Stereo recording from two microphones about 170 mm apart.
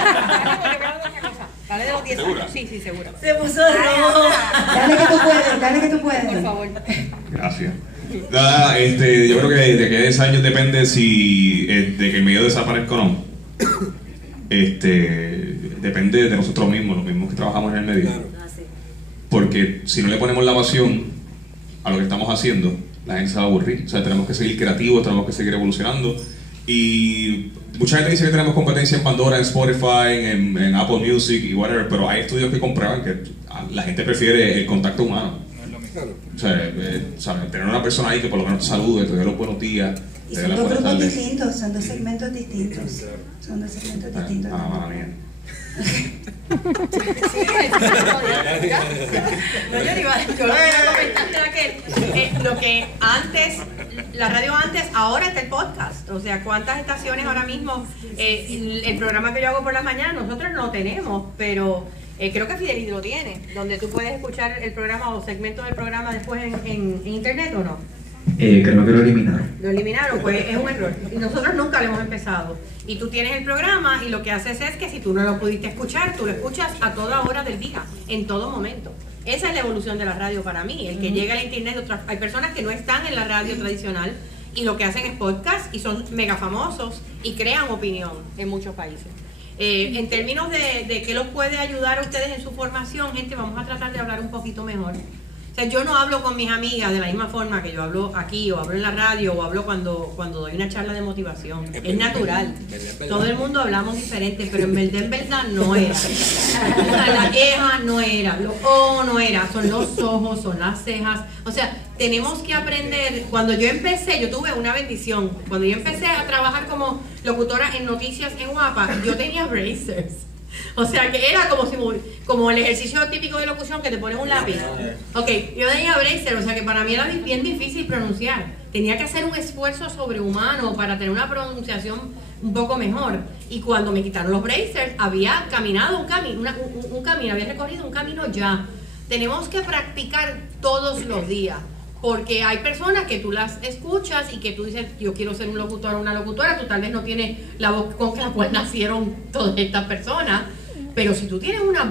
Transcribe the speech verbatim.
Dale de los diez años. Sí, sí, seguro. Se puso rojo. Dale que tú puedes, dale que tú puedes. Por favor. Gracias. Nada, este, yo creo que de que diez años depende si eh, de que el medio desaparezca o no. Este, depende de nosotros mismos, los mismos que trabajamos en el medio. Claro. Porque si no le ponemos la pasión a lo que estamos haciendo, la gente se va a aburrir. O sea, tenemos que seguir creativos, tenemos que seguir evolucionando. Y mucha gente dice que tenemos competencia en Pandora, en Spotify, en, en Apple Music y whatever, pero hay estudios que comprueban que la gente prefiere el contacto humano. O sea, eh, ¿sabes? Tener una persona ahí que por lo menos te salude, te dé los buenos días. Y son dos grupos distintos, son dos segmentos distintos. Son dos segmentos distintos. Ah, mala mía. No, yo iba a comentarte aquel, eh, lo que antes, la radio antes, ahora está el podcast. O sea, cuántas estaciones ahora mismo, eh, el, el programa que yo hago por la mañana, nosotros no tenemos, pero eh, creo que Fidelity lo tiene, donde tú puedes escuchar el programa o segmentos del programa después en, en, en internet, ¿o no? Eh, creo que lo eliminaron. Lo eliminaron, pues es un error. Y nosotros nunca lo hemos empezado. Y tú tienes el programa y lo que haces es que si tú no lo pudiste escuchar, tú lo escuchas a toda hora del día, en todo momento. Esa es la evolución de la radio para mí. El que uh-huh. llega al internet, otras, hay personas que no están en la radio tradicional y lo que hacen es podcast y son mega famosos y crean opinión en muchos países. Eh, en términos de, de qué los puede ayudar a ustedes en su formación, gente, vamos a tratar de hablar un poquito mejor. O sea, yo no hablo con mis amigas de la misma forma que yo hablo aquí, o hablo en la radio, o hablo cuando, cuando doy una charla de motivación. Es, es natural. Todo el mundo hablamos diferente, pero en verdad, en verdad no era. La queja no era, los ojos no era, son los ojos, son las cejas. O sea, tenemos que aprender. Cuando yo empecé, yo tuve una bendición. Cuando yo empecé a trabajar como locutora en noticias en Guapa, yo tenía bracers. O sea que era como si como el ejercicio típico de locución que te pones un lápiz. Ok, yo tenía bracer, o sea que para mí era bien difícil pronunciar. Tenía que hacer un esfuerzo sobrehumano para tener una pronunciación un poco mejor. Y cuando me quitaron los bracers, había caminado un camino, una, un, un camino, había recorrido un camino ya. Tenemos que practicar todos los días. Porque hay personas que tú las escuchas y que tú dices, yo quiero ser un locutor o una locutora, tú tal vez no tienes la voz con la cual nacieron todas estas personas, pero si tú tienes una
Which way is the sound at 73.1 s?
35° right (ahead or behind).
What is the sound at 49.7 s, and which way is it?
Speech, 65° right (ahead or behind).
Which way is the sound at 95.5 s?
30° right (ahead or behind).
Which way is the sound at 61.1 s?
35° right (ahead or behind).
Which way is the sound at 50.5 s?
25° right (ahead or behind).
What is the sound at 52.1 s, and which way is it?
A woman's voice, 40° right (ahead or behind).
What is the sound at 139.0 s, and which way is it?
A woman's voice, 35° right (ahead or behind).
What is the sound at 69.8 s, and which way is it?
Speech, 10° right (ahead or behind).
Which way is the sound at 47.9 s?
25° right (ahead or behind).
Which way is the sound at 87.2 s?
35° right (ahead or behind).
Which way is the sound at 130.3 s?
35° right (ahead or behind).